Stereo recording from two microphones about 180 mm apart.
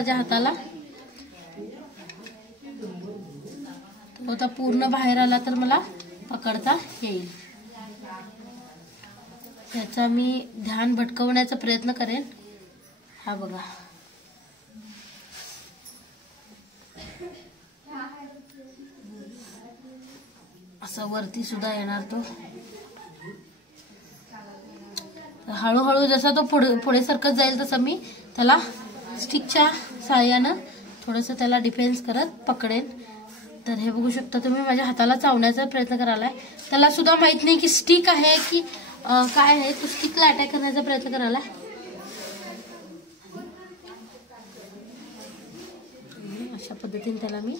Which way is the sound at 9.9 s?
65° left (ahead or behind).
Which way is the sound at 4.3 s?
60° left (ahead or behind).